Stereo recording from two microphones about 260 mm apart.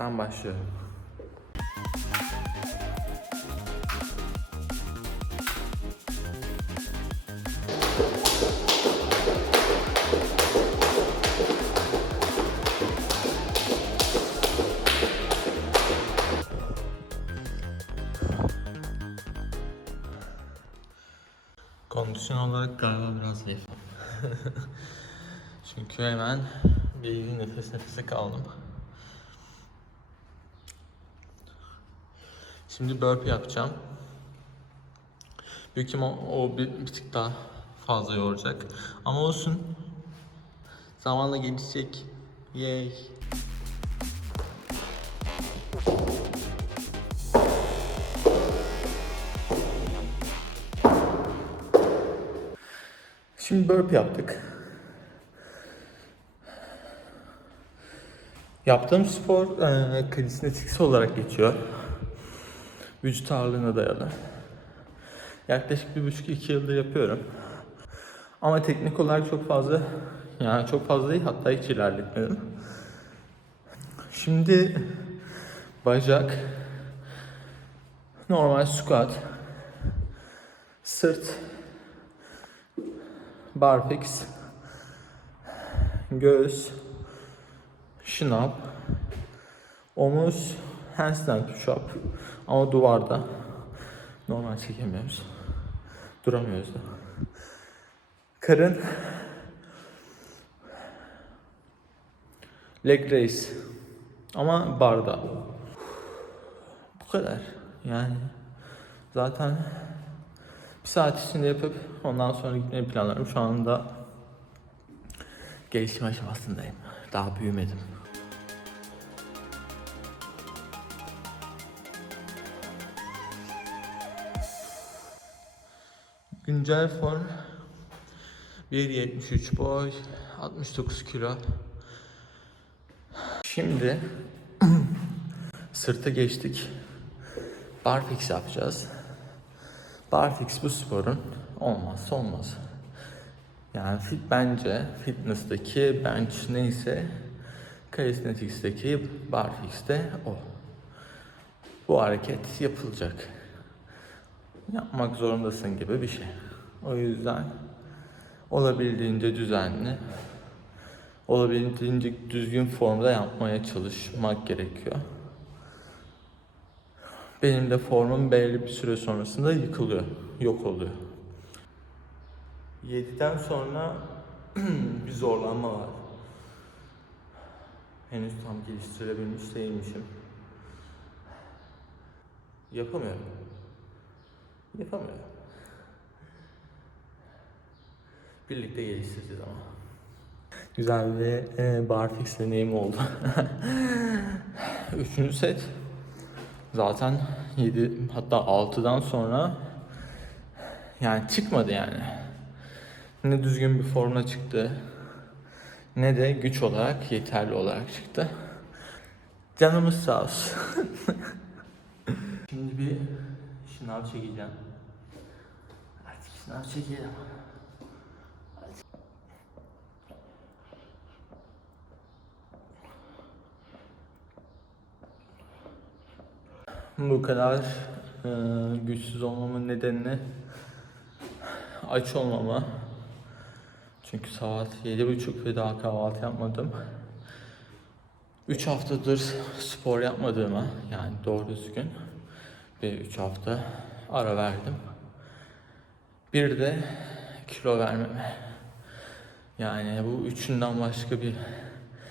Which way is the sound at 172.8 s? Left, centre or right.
Centre.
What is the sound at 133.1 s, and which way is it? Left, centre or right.
Gasp, left.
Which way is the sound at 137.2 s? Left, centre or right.
Centre.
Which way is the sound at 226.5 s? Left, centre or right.
Centre.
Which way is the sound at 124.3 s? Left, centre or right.
Centre.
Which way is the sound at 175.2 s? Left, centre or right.
Centre.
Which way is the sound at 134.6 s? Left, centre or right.
Centre.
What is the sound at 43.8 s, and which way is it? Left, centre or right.
Music, centre.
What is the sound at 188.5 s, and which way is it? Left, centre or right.
Speech, centre.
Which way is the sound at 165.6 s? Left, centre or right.
Centre.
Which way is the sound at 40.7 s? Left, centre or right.
Centre.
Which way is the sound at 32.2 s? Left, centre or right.
Left.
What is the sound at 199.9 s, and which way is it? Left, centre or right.
Gasp, centre.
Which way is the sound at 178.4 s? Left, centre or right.
Centre.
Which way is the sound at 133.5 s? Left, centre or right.
Centre.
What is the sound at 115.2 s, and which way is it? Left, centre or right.
Speech, centre.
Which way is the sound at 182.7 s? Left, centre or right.
Centre.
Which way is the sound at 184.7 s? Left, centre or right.
Centre.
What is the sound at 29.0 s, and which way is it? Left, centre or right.
Gasp, left.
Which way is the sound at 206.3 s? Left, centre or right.
Centre.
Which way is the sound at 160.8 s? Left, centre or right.
Centre.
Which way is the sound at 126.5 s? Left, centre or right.
Centre.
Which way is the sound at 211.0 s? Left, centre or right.
Centre.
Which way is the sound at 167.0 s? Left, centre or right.
Centre.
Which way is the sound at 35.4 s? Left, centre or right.
Left.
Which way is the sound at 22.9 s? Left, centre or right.
Left.